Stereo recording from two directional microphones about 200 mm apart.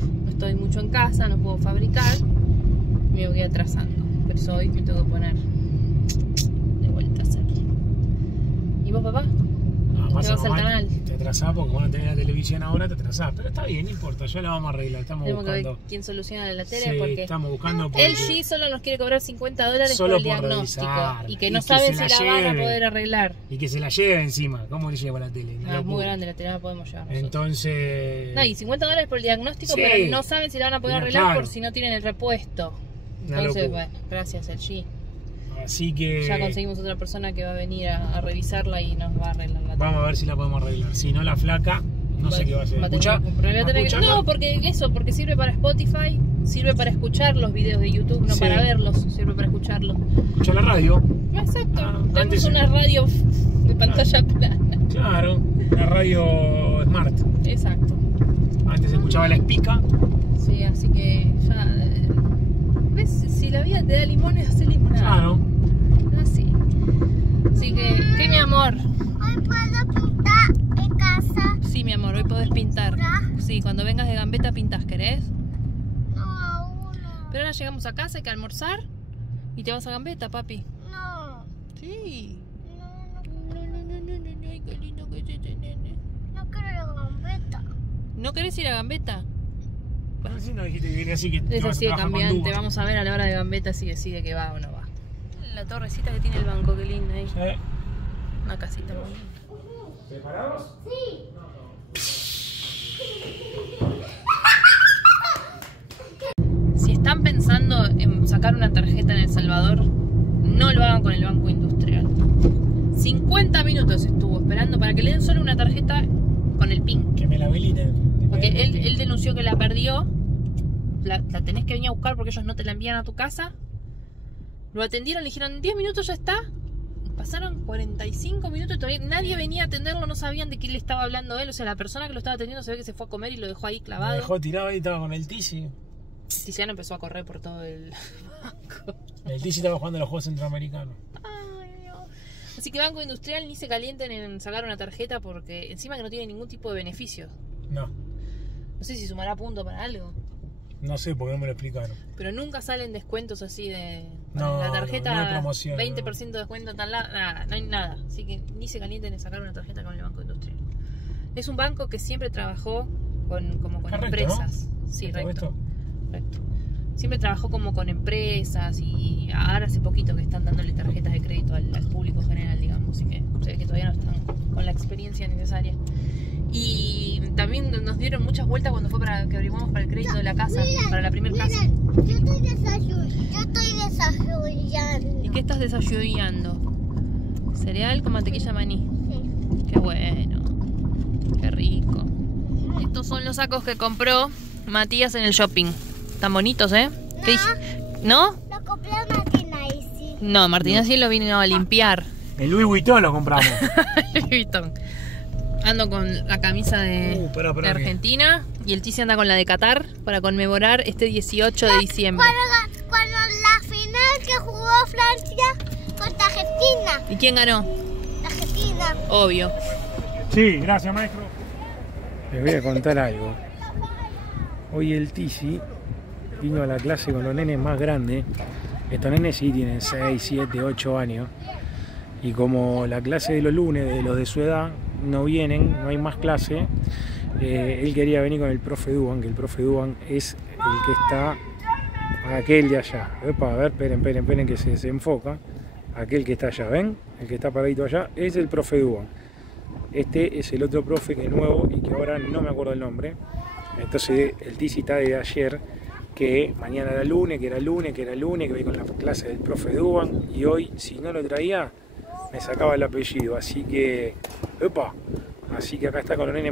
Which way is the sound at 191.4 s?
40° right (ahead or behind).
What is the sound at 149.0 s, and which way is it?
A woman's voice, 10° right (ahead or behind).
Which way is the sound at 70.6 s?
10° left (ahead or behind).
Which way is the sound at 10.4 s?
15° right (ahead or behind).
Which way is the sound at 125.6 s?
10° right (ahead or behind).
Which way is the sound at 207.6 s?
15° right (ahead or behind).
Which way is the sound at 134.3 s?
20° left (ahead or behind).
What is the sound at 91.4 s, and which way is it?
Speech, 10° right (ahead or behind).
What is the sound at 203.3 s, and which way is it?
Speech, 10° left (ahead or behind).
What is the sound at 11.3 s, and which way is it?
Speech, 20° left (ahead or behind).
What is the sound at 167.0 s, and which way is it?
Speech, 5° right (ahead or behind).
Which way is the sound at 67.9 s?
15° right (ahead or behind).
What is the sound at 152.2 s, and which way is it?
A woman's voice, 10° right (ahead or behind).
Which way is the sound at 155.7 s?
10° right (ahead or behind).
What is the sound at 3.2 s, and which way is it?
Speech, 20° right (ahead or behind).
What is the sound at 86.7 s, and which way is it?
Vehicle, 5° left (ahead or behind).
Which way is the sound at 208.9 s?
35° right (ahead or behind).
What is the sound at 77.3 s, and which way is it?
Speech, 40° right (ahead or behind).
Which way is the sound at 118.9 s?
10° right (ahead or behind).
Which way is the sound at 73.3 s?
40° right (ahead or behind).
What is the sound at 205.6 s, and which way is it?
Speech, centre (ahead or behind).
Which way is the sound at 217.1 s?
40° right (ahead or behind).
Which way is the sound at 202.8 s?
20° left (ahead or behind).